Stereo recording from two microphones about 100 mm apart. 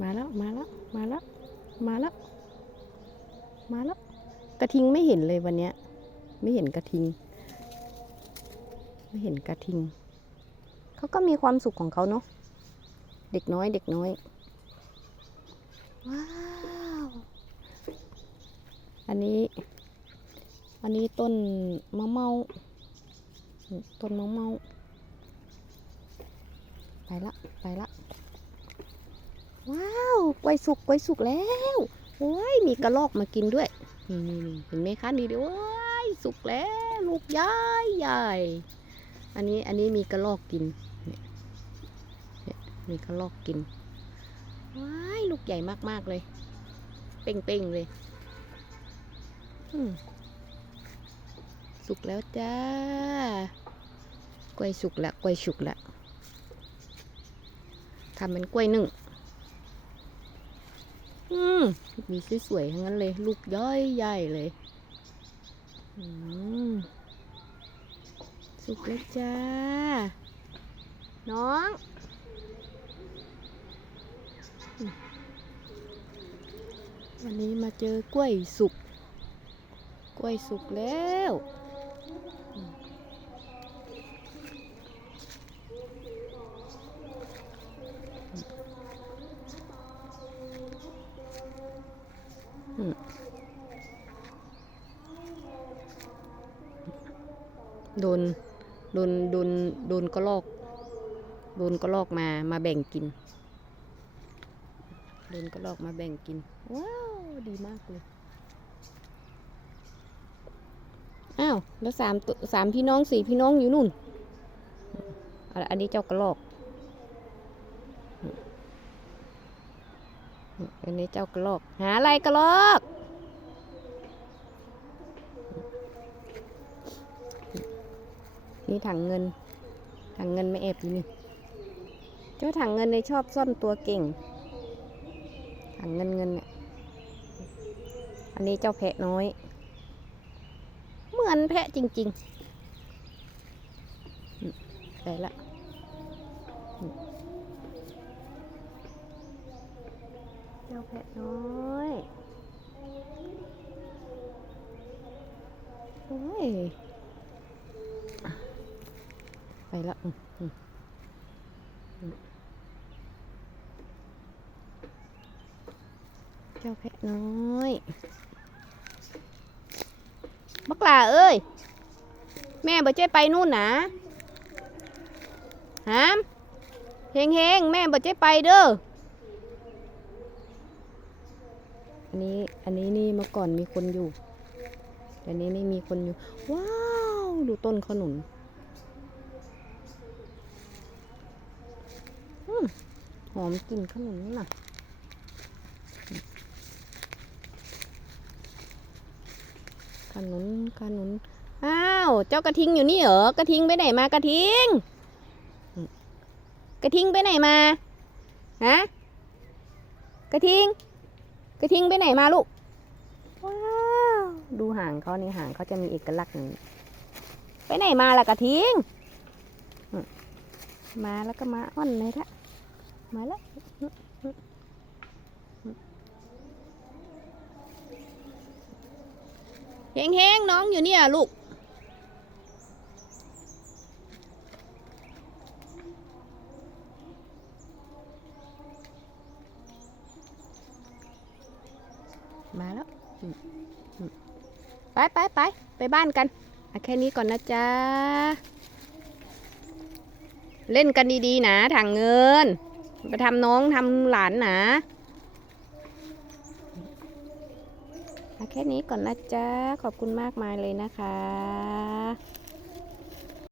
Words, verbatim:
มาแล้วมาแล้วมาแล้วมาแล้วมาแล้วกระทิงไม่เห็นเลยวันนี้ไม่เห็นกระทิงไม่เห็นกระทิงเขาก็มีความสุขของเขาเนาะเด็กน้อยเด็กน้อยว้าวอันนี้อันนี้ต้นมะเมาต้นมะเมาไปละไปละว้าวกล้วยสุกกล้วยสุกแล้วโอ้ยมีกระรอกมากินด้วยนี่นี่เห็นไหมคะนี่เดี๋ยวสุกแล้วลูกใหญ่ใหญ่อันนี้อันนี้มีกระรอกกินเนี่ยมีกระรอกกินว้ายลูกใหญ่มากๆเลยเป่งๆเลยสุกแล้วจ้ากล้วยสุกแล้วกล้วยสุกแล้วทำเป็นกล้วยนึ่งอืมมีสวยๆทั้งนั้นเลยลูกย้อยใหญ่เลยอืมสุกแล้วจ้าน้องวันนี้มาเจอกล้วยสุกกล้วยสุกแล้วโดนโดนโดนโดนกระรอกโดนกระรอกมามาแบ่งกินโดนกระรอกมาแบ่งกินว้าวดีมากเลยอ้าวแล้วสามตัวสามพี่น้องสี่พี่น้องอยู่นู่นอันนี้เจ้ากระรอกอันนี้เจ้ากระรอกหาอะไรกระรอกนี่ถังเงินถังเงินไม่แอบอยู่นี่เจ้าถังเงินเลยชอบซ่อนตัวเก่งถังเงินเงินเนี่ยอันนี้เจ้าแพะน้อยเหมือนแพะจริงๆได้ละเจ้าแพะน้อยโอ้ยไปละเจ้าแพะน้อยบักหล่าเอ้ยแม่บ่เจ๊ไปนู่นนะฮะเฮงเฮงแม่บ่เจ๊ไปเด้ออันนี้อันนี้นี่เมื่อก่อนมีคนอยู่แต่นี้ไม่มีคนอยู่ว้าวดูต้นขนุนหอมกลิ่นขนมนี่น่ะขนุนขนุนอ้าวเจ้ากระทิงอยู่นี่เหรอกระทิงไปไหนมากระทิงกระทิงไปไหนมาฮะกระทิงกระทิงไปไหนมาลูกว้าวดูหางเขานี่หางเขาจะมีเอกลักษณ์นี้ไปไหนมาล่ะกระทิงมาแล้วก็มาอ่อนเลยท่ะมาแล้วเฮงเฮงน้องอยู่เนี่ยลูกมาแล้วไปไปไปไปบ้านกันแค่นี้ก่อนนะจ๊ะเล่นกันดีๆนะถังเงินไปทำน้องทำหลานนะแค่นี้ก่อนนะจ๊ะขอบคุณมากมายเลยนะคะ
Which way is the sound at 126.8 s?
45° left (ahead or behind).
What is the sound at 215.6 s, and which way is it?
Speech, 25° left (ahead or behind).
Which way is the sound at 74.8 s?
35° left (ahead or behind).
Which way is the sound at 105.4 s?
Centre (ahead or behind).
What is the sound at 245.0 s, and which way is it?
A woman's voice, 35° right (ahead or behind).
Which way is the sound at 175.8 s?
10° left (ahead or behind).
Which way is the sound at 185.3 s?
25° left (ahead or behind).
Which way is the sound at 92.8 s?
40° left (ahead or behind).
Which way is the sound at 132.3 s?
20° left (ahead or behind).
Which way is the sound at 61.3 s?
50° right (ahead or behind).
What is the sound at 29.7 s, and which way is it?
Speech, 45° left (ahead or behind).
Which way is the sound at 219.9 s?
25° left (ahead or behind).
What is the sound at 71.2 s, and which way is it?
Speech, 25° right (ahead or behind).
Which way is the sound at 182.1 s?
20° left (ahead or behind).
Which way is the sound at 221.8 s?
45° left (ahead or behind).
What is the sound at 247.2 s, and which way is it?
Speech, 5° left (ahead or behind).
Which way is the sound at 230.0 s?
60° right (ahead or behind).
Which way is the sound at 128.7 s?
30° left (ahead or behind).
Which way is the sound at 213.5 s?
25° left (ahead or behind).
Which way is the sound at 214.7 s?
20° left (ahead or behind).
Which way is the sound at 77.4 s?
15° right (ahead or behind).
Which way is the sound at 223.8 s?
40° left (ahead or behind).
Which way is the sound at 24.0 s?
50° left (ahead or behind).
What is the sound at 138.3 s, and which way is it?
Speech, 25° left (ahead or behind).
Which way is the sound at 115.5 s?
20° left (ahead or behind).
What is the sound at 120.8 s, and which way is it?
Speech, 20° left (ahead or behind).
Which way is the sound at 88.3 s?
45° left (ahead or behind).